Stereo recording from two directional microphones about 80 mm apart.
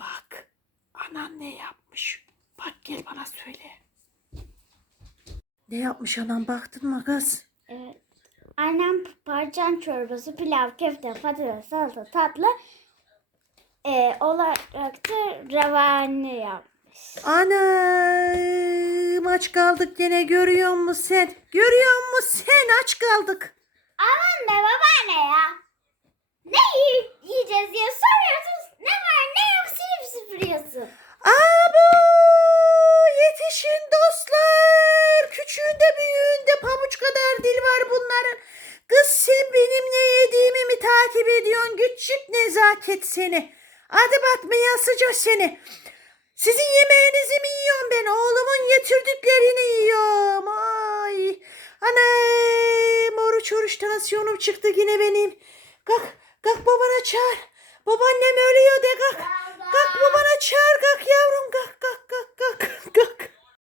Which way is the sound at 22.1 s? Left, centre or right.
Right.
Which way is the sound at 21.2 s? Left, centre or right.
Right.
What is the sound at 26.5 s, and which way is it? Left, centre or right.
A child's voice, right.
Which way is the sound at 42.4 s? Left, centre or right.
Right.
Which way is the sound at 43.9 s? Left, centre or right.
Right.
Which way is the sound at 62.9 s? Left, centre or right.
Right.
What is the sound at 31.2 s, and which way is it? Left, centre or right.
Howl, right.